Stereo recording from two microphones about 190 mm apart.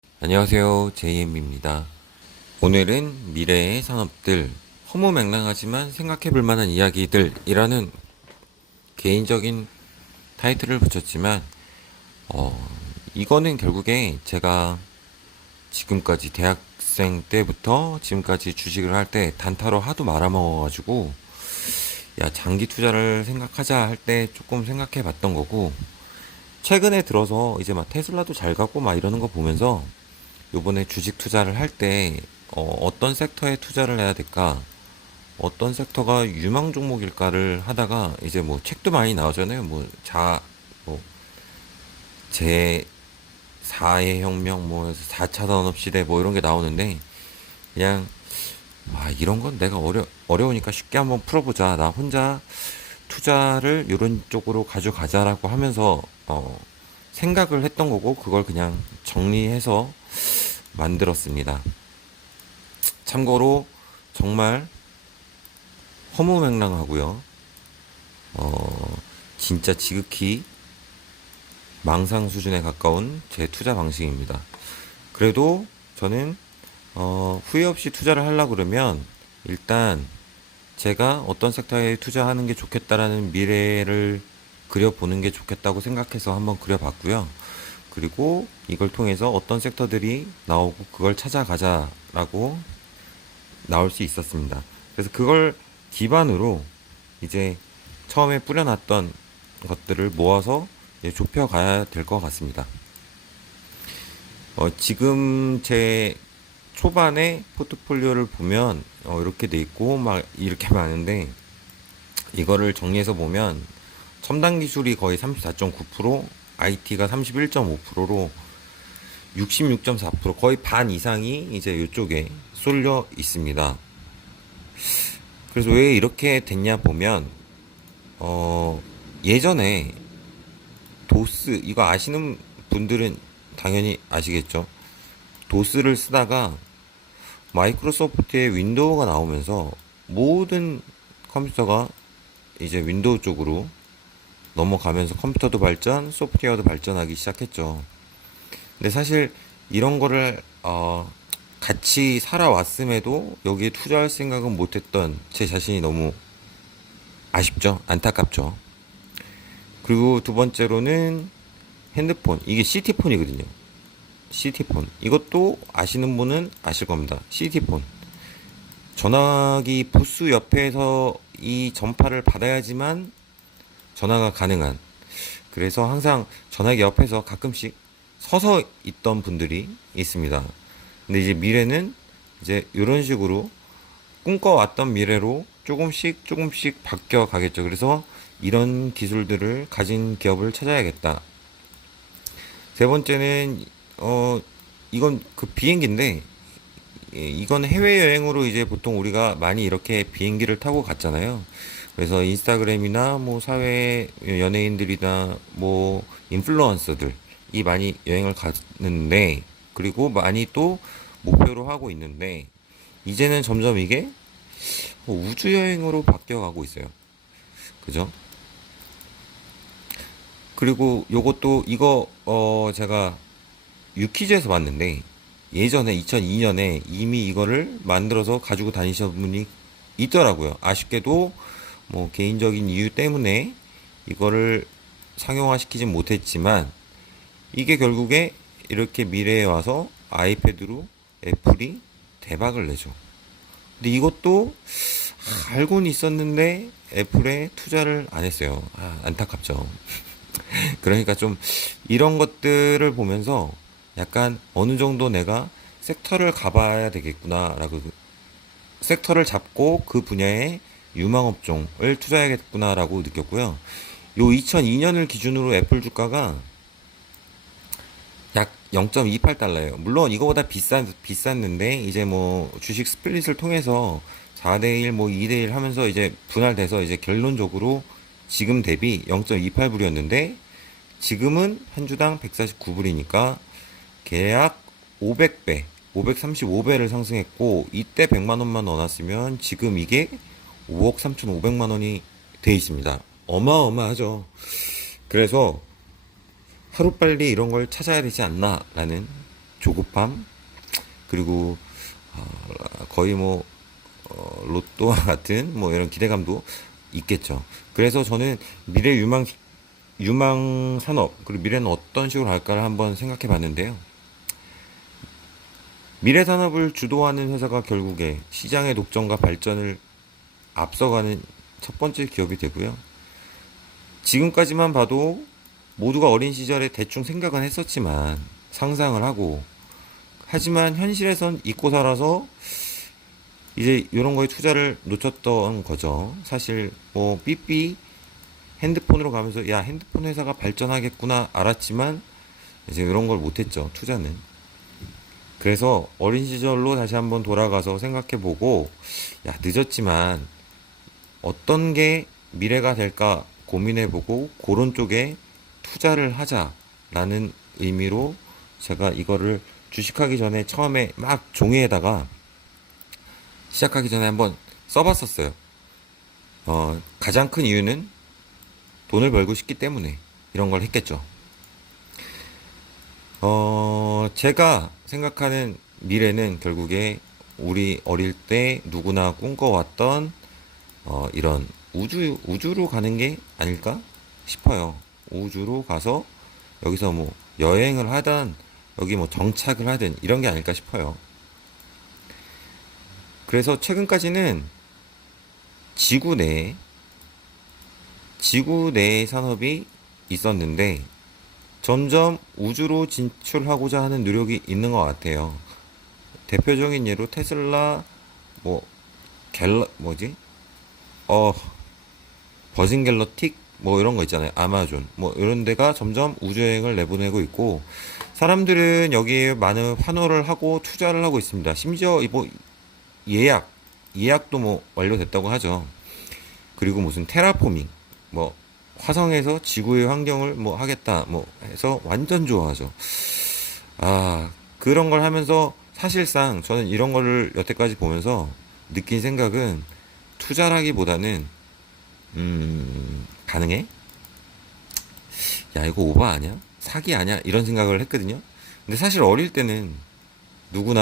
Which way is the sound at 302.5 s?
55° right (ahead or behind).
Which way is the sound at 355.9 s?
55° right (ahead or behind).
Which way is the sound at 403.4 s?
60° right (ahead or behind).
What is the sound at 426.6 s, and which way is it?
Speech, 60° right (ahead or behind).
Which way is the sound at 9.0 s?
55° right (ahead or behind).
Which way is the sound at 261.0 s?
60° right (ahead or behind).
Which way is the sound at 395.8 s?
60° right (ahead or behind).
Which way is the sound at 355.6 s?
60° right (ahead or behind).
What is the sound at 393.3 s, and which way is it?
Speech, 60° right (ahead or behind).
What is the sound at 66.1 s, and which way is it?
Speech, 55° right (ahead or behind).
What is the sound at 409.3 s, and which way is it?
Speech, 60° right (ahead or behind).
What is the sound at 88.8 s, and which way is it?
Speech, 55° right (ahead or behind).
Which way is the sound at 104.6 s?
55° right (ahead or behind).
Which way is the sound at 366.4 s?
55° right (ahead or behind).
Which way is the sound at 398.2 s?
60° right (ahead or behind).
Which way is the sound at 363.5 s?
60° right (ahead or behind).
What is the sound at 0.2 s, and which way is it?
Speech, 55° right (ahead or behind).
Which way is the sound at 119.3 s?
55° right (ahead or behind).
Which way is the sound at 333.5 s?
55° right (ahead or behind).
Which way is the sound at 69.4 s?
55° right (ahead or behind).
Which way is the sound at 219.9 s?
60° right (ahead or behind).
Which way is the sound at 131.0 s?
60° right (ahead or behind).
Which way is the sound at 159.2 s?
60° right (ahead or behind).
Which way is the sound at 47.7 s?
55° right (ahead or behind).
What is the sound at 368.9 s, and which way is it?
Speech, 55° right (ahead or behind).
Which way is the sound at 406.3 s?
60° right (ahead or behind).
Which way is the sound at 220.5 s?
60° right (ahead or behind).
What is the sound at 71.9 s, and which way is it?
Speech, 55° right (ahead or behind).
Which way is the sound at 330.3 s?
55° right (ahead or behind).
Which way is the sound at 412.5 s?
55° right (ahead or behind).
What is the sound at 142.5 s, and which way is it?
Speech, 60° right (ahead or behind).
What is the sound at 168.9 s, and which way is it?
Speech, 60° right (ahead or behind).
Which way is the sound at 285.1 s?
60° right (ahead or behind).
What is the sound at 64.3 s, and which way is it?
Speech, 55° right (ahead or behind).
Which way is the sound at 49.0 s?
50° right (ahead or behind).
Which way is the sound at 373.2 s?
60° right (ahead or behind).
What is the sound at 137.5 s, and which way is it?
Speech, 55° right (ahead or behind).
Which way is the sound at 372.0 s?
55° right (ahead or behind).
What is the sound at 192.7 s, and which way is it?
Speech, 60° right (ahead or behind).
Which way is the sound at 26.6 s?
55° right (ahead or behind).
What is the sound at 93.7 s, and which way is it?
Speech, 55° right (ahead or behind).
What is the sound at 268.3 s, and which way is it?
Speech, 60° right (ahead or behind).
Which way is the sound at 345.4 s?
55° right (ahead or behind).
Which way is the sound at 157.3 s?
60° right (ahead or behind).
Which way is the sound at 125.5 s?
55° right (ahead or behind).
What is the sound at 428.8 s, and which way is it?
Speech, 60° right (ahead or behind).